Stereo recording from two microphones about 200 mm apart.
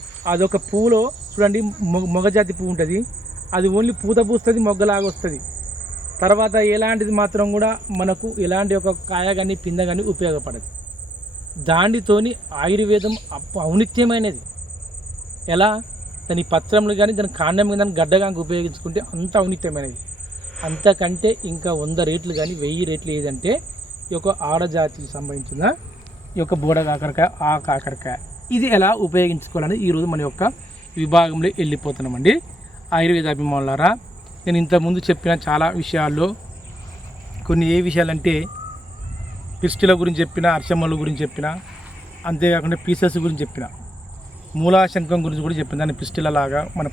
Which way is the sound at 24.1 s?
20° right (ahead or behind).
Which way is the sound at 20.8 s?
20° right (ahead or behind).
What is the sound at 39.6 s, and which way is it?
A man's voice, 5° right (ahead or behind).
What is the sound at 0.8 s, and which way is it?
A man's voice, 15° right (ahead or behind).